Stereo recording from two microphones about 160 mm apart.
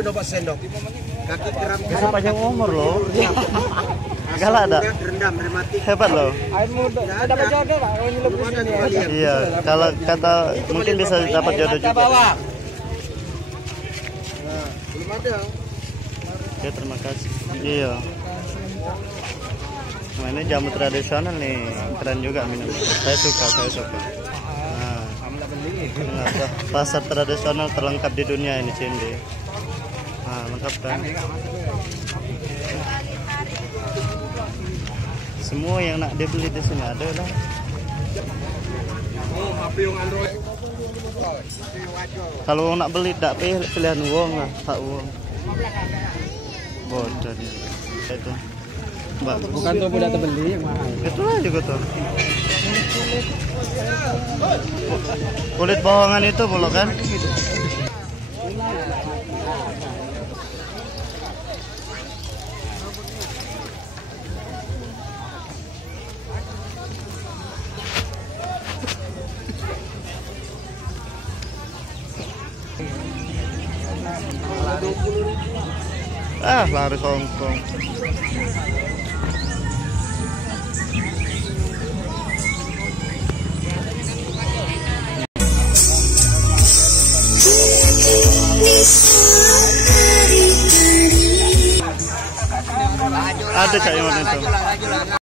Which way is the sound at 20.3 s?
10° left (ahead or behind).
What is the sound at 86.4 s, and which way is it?
Music, 30° left (ahead or behind).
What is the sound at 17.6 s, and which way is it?
Speech, 5° left (ahead or behind).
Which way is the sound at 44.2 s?
15° right (ahead or behind).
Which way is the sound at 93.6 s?
5° left (ahead or behind).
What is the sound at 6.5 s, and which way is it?
Speech, 35° right (ahead or behind).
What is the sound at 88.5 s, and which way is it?
Music, 45° left (ahead or behind).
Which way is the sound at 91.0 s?
80° left.